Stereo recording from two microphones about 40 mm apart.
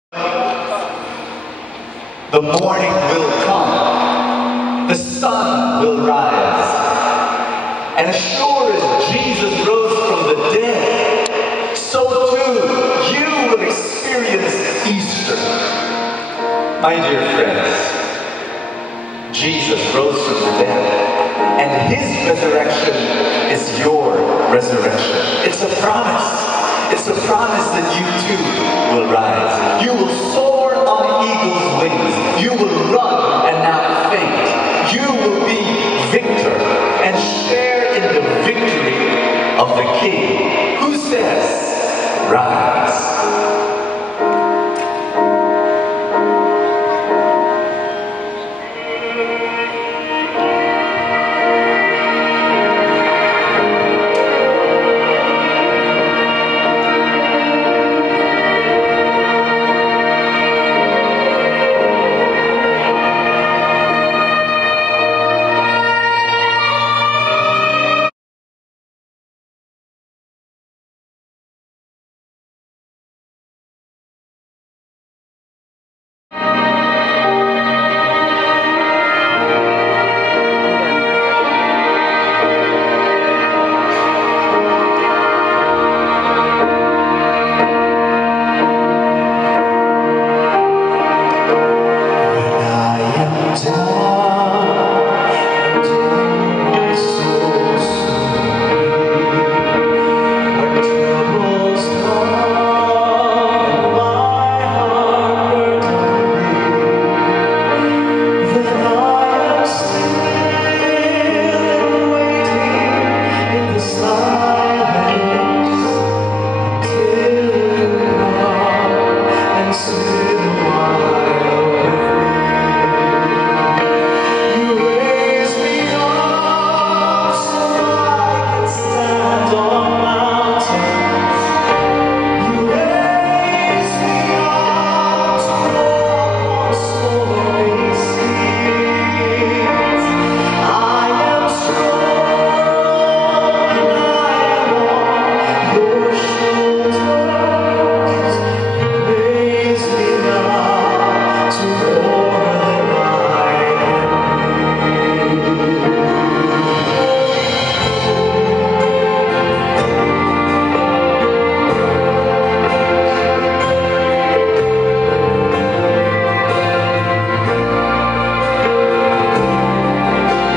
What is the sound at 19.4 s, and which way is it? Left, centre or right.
Speech, right.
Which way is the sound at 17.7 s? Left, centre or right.
Right.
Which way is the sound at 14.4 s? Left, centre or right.
Right.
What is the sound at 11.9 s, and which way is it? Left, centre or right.
Music, centre.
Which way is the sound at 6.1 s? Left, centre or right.
Right.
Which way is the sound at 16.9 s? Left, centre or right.
Centre.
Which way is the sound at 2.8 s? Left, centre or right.
Right.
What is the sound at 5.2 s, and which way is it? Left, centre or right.
Music, right.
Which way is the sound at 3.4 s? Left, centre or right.
Right.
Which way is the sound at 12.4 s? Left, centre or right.
Right.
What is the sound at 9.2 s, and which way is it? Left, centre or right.
Chant, right.